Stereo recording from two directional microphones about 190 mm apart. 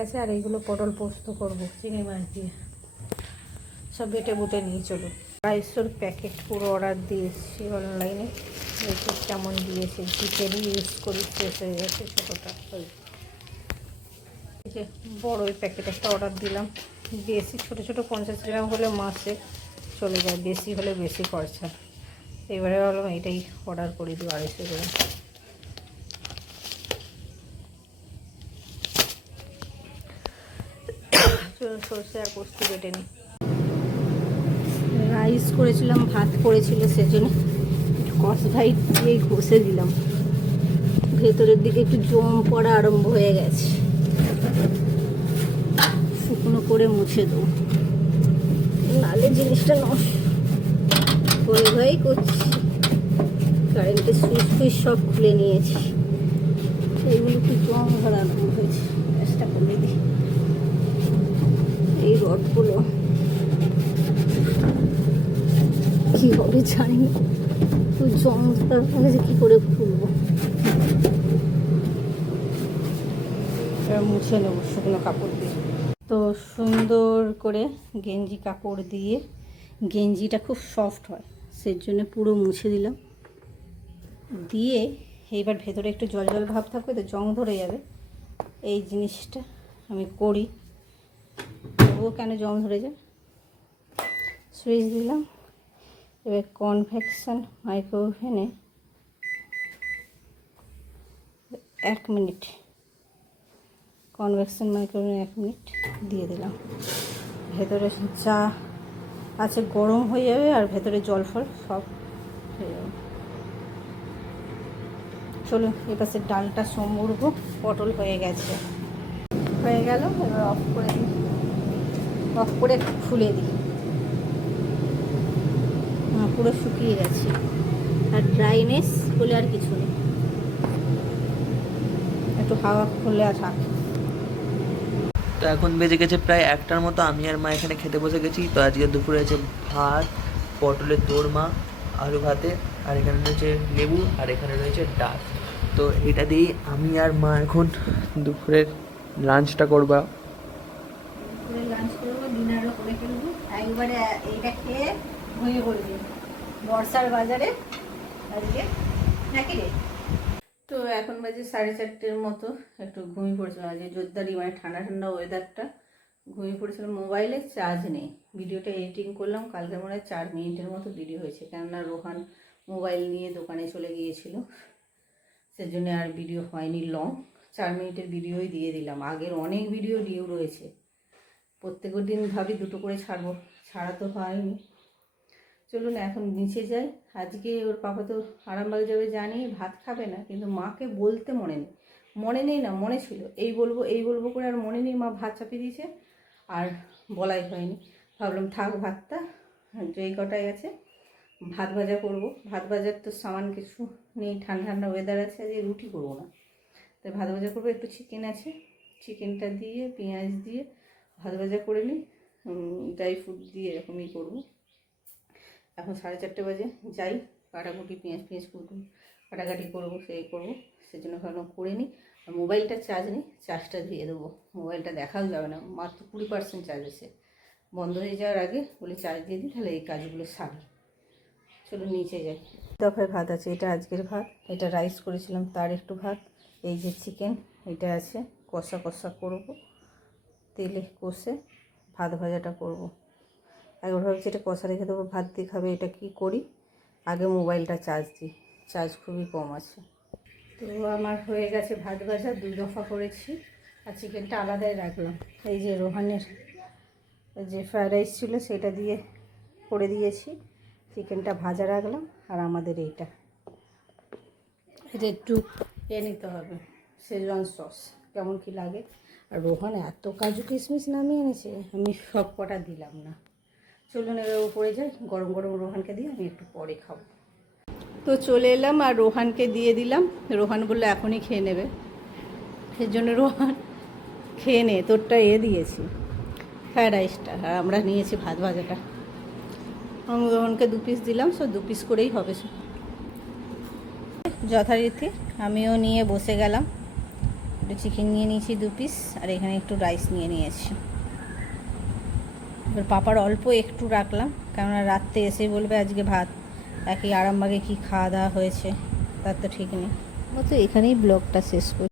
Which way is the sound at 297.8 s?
5° left (ahead or behind).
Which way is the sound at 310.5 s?
45° left (ahead or behind).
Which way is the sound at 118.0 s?
5° left (ahead or behind).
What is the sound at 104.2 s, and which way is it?
A woman's voice, 5° left (ahead or behind).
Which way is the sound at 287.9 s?
5° right (ahead or behind).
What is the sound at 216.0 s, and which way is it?
Speech, 10° right (ahead or behind).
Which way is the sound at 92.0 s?
5° left (ahead or behind).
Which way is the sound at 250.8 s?
10° right (ahead or behind).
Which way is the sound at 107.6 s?
10° left (ahead or behind).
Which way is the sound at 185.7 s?
10° right (ahead or behind).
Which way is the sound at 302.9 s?
5° left (ahead or behind).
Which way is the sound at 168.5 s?
10° right (ahead or behind).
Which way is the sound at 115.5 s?
10° left (ahead or behind).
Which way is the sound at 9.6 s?
25° right (ahead or behind).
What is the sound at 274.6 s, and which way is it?
Speech, 20° right (ahead or behind).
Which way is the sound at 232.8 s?
15° left (ahead or behind).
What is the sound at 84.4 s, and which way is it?
Speech, centre (ahead or behind).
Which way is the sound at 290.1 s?
Centre (ahead or behind).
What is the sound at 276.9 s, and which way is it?
A woman's voice, centre (ahead or behind).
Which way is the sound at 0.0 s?
10° right (ahead or behind).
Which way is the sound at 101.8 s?
10° left (ahead or behind).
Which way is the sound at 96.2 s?
10° left (ahead or behind).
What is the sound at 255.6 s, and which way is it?
A woman's voice, 25° right (ahead or behind).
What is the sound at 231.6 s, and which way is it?
Speech, 5° right (ahead or behind).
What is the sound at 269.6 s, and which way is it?
Speech, 25° right (ahead or behind).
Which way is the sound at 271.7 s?
40° right (ahead or behind).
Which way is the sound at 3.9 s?
10° left (ahead or behind).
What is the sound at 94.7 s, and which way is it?
Speech, 10° left (ahead or behind).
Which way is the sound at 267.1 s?
15° right (ahead or behind).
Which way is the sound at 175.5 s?
10° right (ahead or behind).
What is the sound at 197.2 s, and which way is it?
Speech, 10° right (ahead or behind).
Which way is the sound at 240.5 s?
15° left (ahead or behind).